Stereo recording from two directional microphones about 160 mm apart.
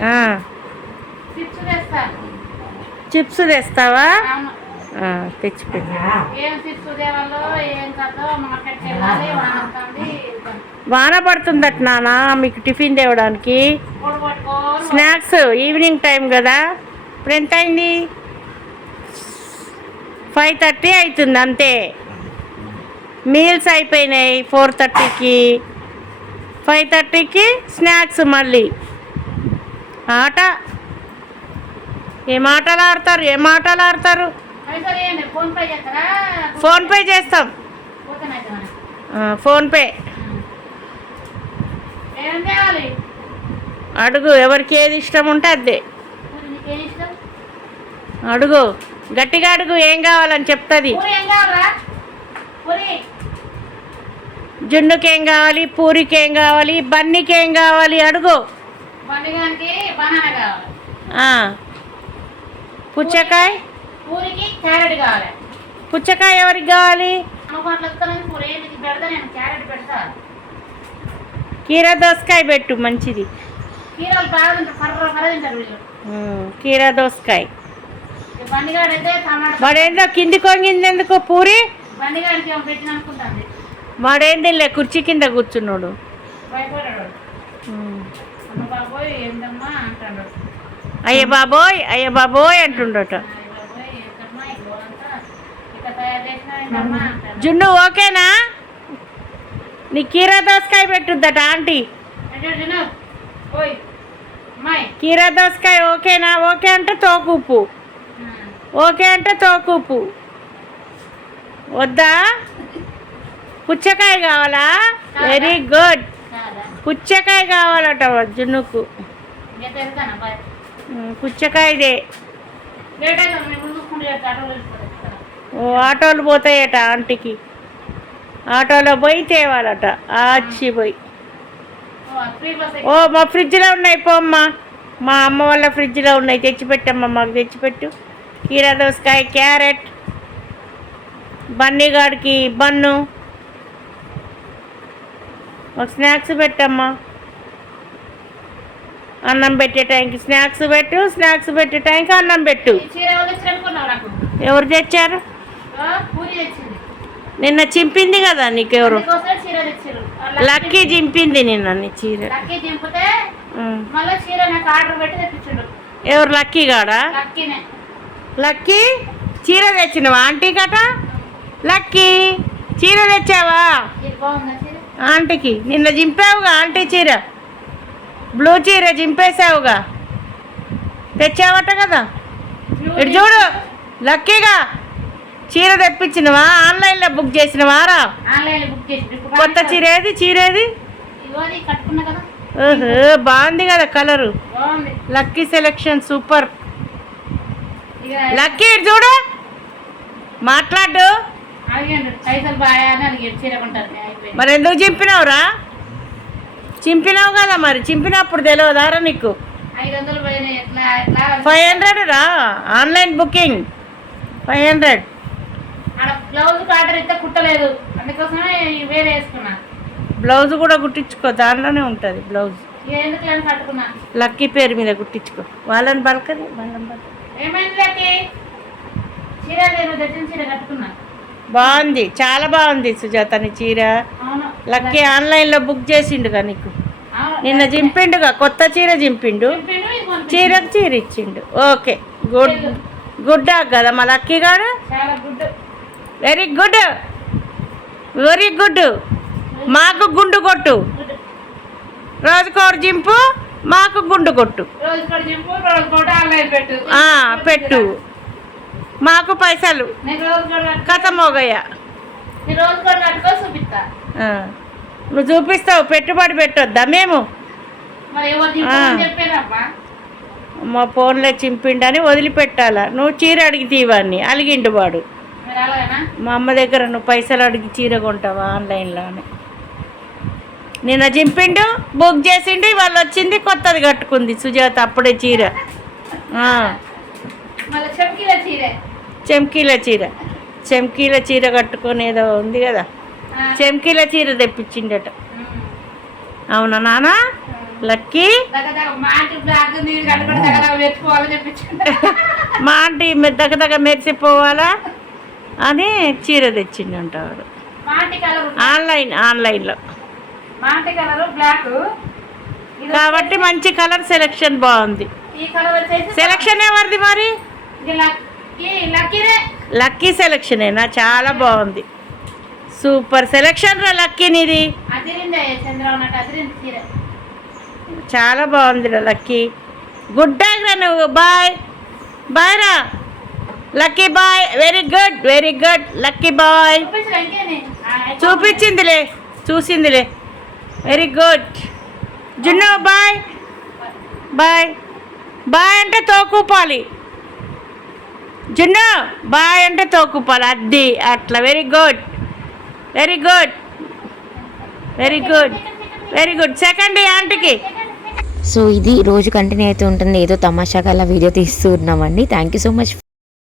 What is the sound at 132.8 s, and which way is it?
A woman's voice, centre (ahead or behind).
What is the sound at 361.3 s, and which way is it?
Speech, 10° left (ahead or behind).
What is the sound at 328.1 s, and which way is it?
A woman's voice, 5° left (ahead or behind).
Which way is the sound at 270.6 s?
10° right (ahead or behind).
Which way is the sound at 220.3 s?
5° left (ahead or behind).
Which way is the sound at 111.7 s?
5° left (ahead or behind).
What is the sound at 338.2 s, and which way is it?
A woman's voice, centre (ahead or behind).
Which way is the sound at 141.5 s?
5° left (ahead or behind).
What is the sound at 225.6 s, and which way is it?
Speech, 15° right (ahead or behind).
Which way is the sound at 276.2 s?
5° right (ahead or behind).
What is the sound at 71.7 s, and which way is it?
A woman's voice, 5° left (ahead or behind).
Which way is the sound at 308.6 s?
5° left (ahead or behind).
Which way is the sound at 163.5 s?
5° left (ahead or behind).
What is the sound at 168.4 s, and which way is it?
A woman's voice, 15° left (ahead or behind).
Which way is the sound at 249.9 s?
5° left (ahead or behind).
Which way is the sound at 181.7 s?
5° left (ahead or behind).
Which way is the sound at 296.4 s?
10° left (ahead or behind).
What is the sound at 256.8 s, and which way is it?
A man's voice, centre (ahead or behind).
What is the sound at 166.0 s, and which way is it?
A woman's voice, centre (ahead or behind).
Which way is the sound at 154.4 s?
5° left (ahead or behind).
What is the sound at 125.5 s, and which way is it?
A woman's voice, centre (ahead or behind).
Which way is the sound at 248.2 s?
5° left (ahead or behind).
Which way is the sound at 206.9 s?
10° left (ahead or behind).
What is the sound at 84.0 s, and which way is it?
A woman's voice, centre (ahead or behind).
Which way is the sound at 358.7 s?
25° left (ahead or behind).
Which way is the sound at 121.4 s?
5° left (ahead or behind).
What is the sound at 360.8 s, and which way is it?
Speech, 20° left (ahead or behind).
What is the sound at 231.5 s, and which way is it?
A woman's voice, 5° right (ahead or behind).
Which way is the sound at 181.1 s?
5° left (ahead or behind).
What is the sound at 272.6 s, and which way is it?
A woman's voice, 5° right (ahead or behind).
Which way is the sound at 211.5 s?
Centre (ahead or behind).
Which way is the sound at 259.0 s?
Centre (ahead or behind).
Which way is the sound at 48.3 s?
10° right (ahead or behind).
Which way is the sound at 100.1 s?
5° left (ahead or behind).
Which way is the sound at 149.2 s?
5° left (ahead or behind).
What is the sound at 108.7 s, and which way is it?
A man's voice, 5° left (ahead or behind).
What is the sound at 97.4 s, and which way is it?
A man's voice, 5° right (ahead or behind).